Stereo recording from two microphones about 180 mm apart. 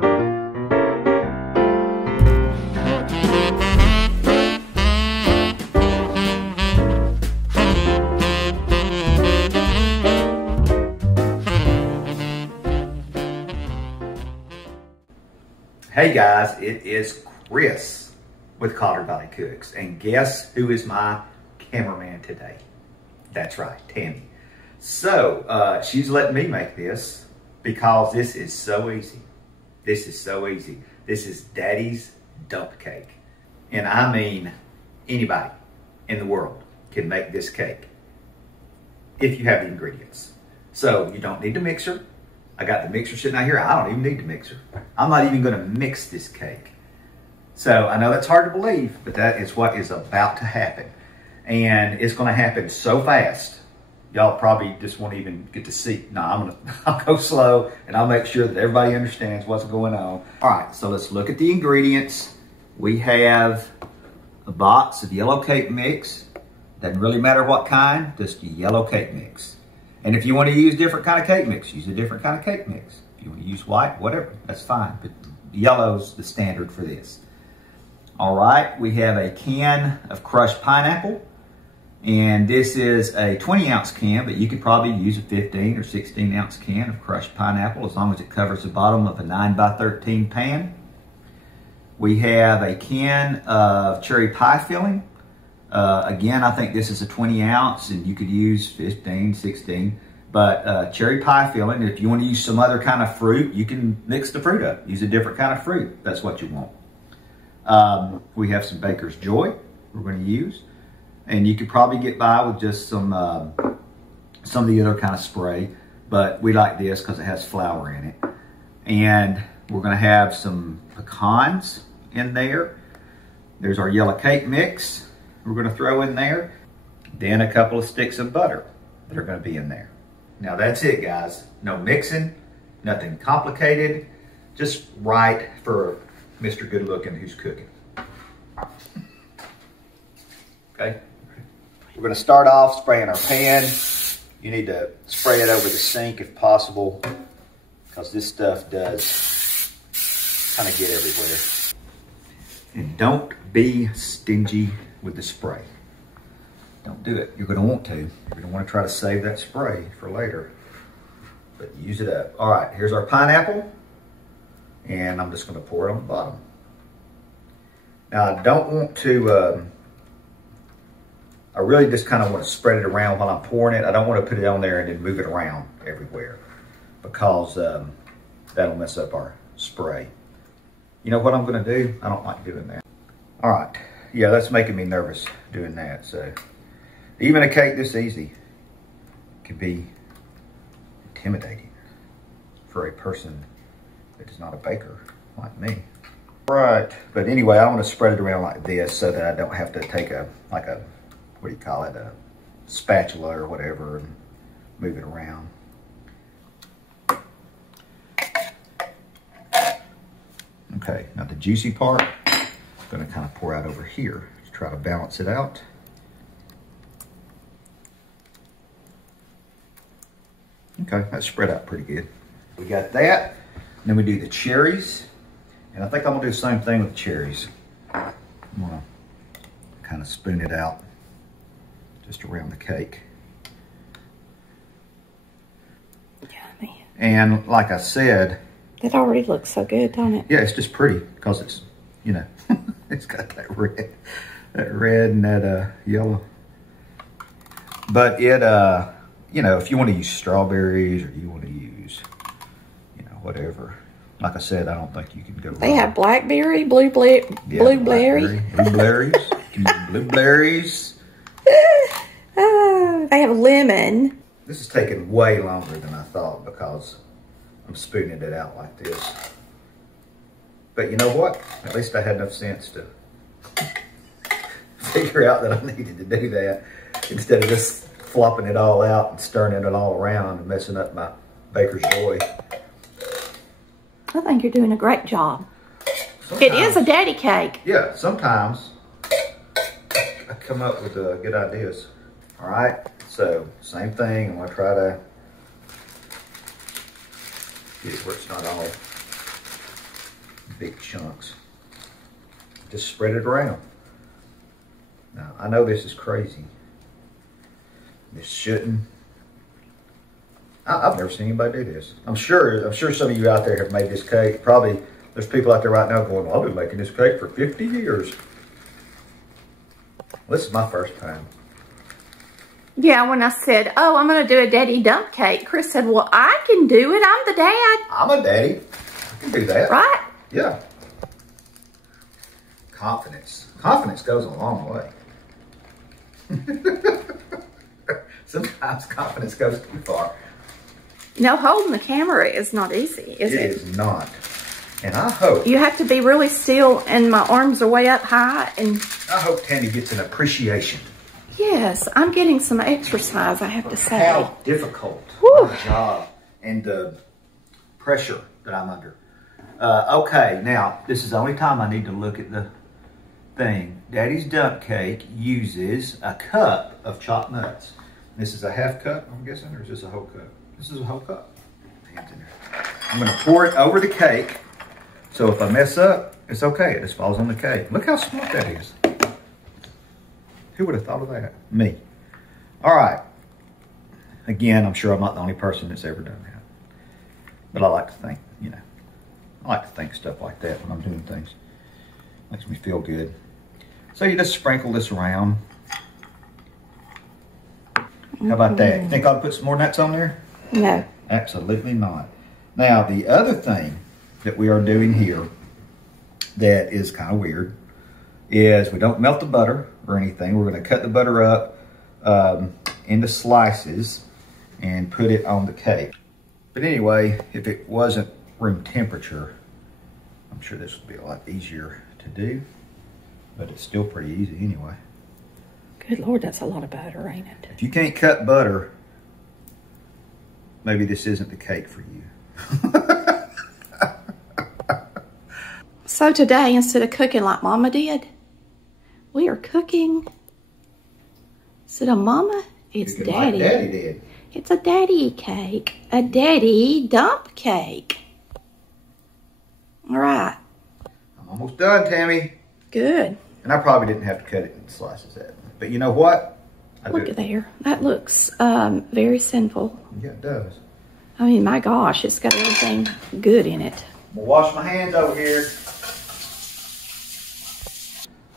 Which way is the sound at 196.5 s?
10° left (ahead or behind).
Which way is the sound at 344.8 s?
Centre (ahead or behind).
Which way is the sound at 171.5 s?
10° left (ahead or behind).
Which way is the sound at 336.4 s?
5° left (ahead or behind).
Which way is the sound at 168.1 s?
10° left (ahead or behind).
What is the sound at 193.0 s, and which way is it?
Speech, 10° left (ahead or behind).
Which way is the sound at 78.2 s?
15° right (ahead or behind).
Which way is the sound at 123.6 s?
10° right (ahead or behind).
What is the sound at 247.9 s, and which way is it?
Speech, 15° left (ahead or behind).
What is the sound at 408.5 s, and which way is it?
Speech, 15° left (ahead or behind).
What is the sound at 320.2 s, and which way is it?
Speech, 10° left (ahead or behind).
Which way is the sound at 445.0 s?
5° left (ahead or behind).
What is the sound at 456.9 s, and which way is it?
A woman's voice, 5° right (ahead or behind).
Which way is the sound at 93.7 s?
10° right (ahead or behind).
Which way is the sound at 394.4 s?
20° left (ahead or behind).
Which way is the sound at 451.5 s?
10° left (ahead or behind).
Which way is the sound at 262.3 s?
15° right (ahead or behind).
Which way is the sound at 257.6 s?
15° right (ahead or behind).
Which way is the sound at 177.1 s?
5° right (ahead or behind).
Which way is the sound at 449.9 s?
Centre (ahead or behind).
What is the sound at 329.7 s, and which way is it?
Dog, 10° right (ahead or behind).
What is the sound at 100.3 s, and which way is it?
Speech, 10° right (ahead or behind).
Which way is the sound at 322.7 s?
15° right (ahead or behind).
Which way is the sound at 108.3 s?
5° right (ahead or behind).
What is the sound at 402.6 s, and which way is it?
Speech, 25° left (ahead or behind).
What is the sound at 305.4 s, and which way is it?
Speech, 10° left (ahead or behind).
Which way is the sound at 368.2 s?
10° left (ahead or behind).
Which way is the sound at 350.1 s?
10° left (ahead or behind).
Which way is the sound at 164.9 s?
15° left (ahead or behind).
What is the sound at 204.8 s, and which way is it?
Speech, 5° left (ahead or behind).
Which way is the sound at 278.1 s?
10° left (ahead or behind).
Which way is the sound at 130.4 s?
Centre (ahead or behind).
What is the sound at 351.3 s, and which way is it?
A woman's voice, 15° right (ahead or behind).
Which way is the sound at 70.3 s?
20° right (ahead or behind).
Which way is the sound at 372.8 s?
10° left (ahead or behind).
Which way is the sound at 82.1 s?
20° right (ahead or behind).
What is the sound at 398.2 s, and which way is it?
Speech, 15° left (ahead or behind).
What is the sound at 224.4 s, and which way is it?
Speech, 15° left (ahead or behind).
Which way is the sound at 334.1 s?
5° left (ahead or behind).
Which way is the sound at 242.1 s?
5° left (ahead or behind).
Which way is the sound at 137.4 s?
5° left (ahead or behind).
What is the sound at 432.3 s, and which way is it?
Cough, 10° left (ahead or behind).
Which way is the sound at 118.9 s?
10° right (ahead or behind).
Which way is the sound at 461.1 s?
5° right (ahead or behind).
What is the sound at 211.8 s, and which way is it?
Cutlery, 30° left (ahead or behind).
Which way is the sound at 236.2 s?
10° right (ahead or behind).